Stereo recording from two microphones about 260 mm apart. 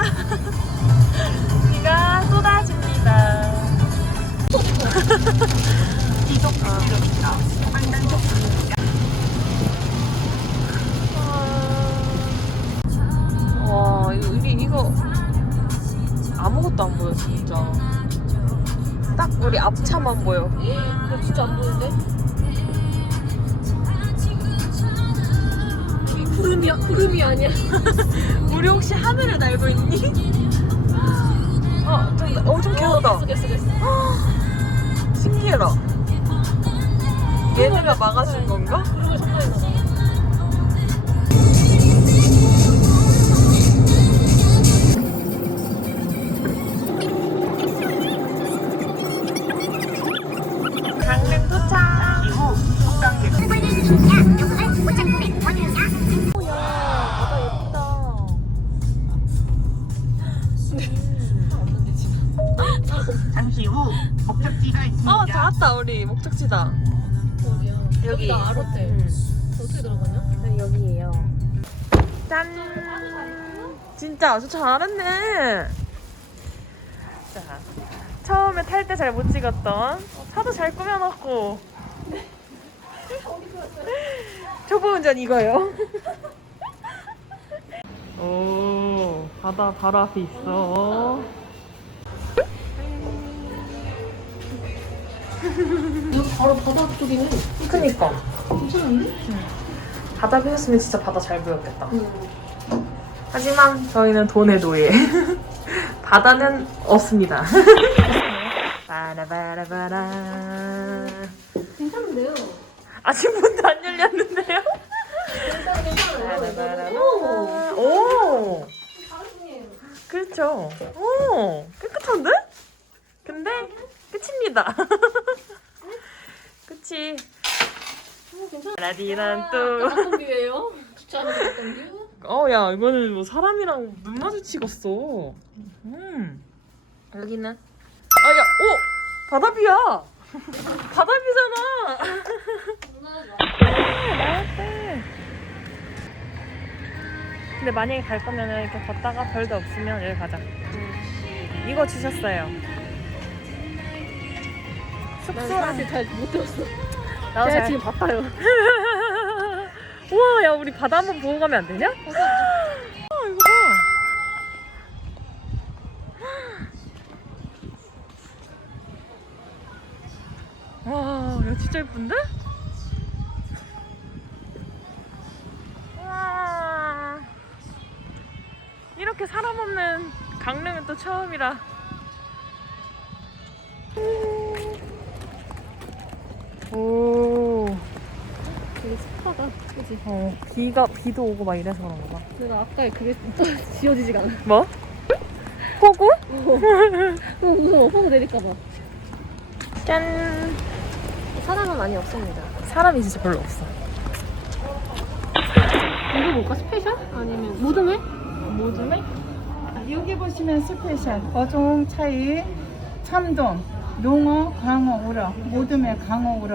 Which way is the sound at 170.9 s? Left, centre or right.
Centre.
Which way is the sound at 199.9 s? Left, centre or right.
Centre.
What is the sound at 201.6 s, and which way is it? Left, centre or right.
Speech, centre.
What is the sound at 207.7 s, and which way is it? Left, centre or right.
Speech, centre.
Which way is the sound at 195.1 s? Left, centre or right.
Centre.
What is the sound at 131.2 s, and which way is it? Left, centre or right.
A woman's voice, centre.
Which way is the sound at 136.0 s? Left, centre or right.
Centre.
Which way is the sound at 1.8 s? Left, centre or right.
Centre.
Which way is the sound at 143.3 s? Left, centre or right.
Centre.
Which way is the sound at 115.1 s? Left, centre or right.
Centre.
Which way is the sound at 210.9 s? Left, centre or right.
Centre.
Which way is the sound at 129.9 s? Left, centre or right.
Centre.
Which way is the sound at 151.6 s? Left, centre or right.
Centre.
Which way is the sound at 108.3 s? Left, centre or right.
Centre.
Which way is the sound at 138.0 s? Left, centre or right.
Centre.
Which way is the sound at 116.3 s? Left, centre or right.
Centre.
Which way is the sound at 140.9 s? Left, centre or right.
Centre.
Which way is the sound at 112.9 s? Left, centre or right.
Centre.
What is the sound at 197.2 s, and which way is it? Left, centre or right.
Speech, right.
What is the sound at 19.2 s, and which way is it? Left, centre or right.
Vehicle, centre.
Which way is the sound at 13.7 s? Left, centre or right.
Centre.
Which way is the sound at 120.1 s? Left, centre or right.
Centre.